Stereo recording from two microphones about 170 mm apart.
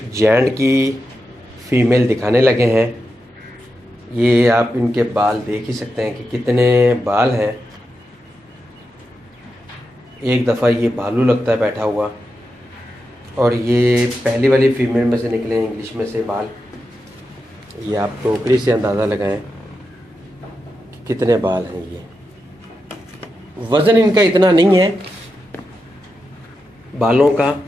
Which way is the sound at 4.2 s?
5° right (ahead or behind).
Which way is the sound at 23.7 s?
25° right (ahead or behind).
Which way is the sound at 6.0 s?
10° right (ahead or behind).